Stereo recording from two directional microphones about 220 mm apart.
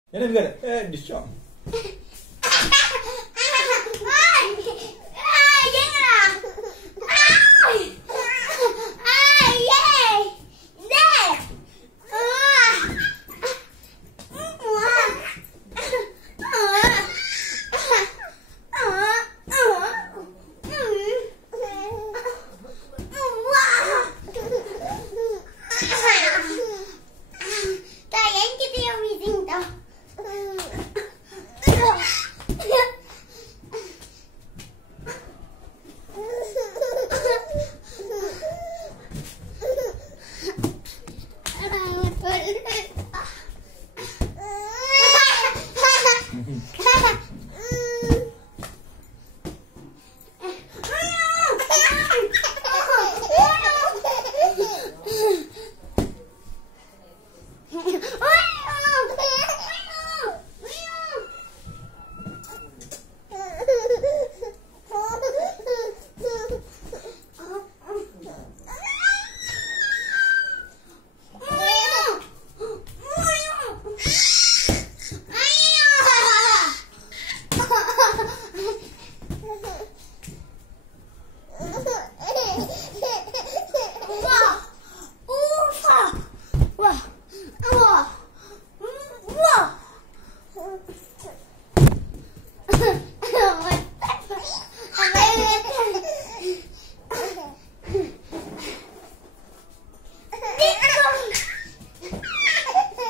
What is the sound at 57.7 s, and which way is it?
Laughter, 10° left (ahead or behind).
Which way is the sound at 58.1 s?
10° right (ahead or behind).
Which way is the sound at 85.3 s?
25° left (ahead or behind).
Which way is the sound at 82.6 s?
20° left (ahead or behind).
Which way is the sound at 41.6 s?
20° left (ahead or behind).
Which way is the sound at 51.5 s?
20° left (ahead or behind).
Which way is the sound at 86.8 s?
35° left (ahead or behind).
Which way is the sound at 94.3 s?
15° left (ahead or behind).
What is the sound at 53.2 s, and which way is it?
Baby laughter, 20° left (ahead or behind).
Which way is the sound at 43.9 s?
10° left (ahead or behind).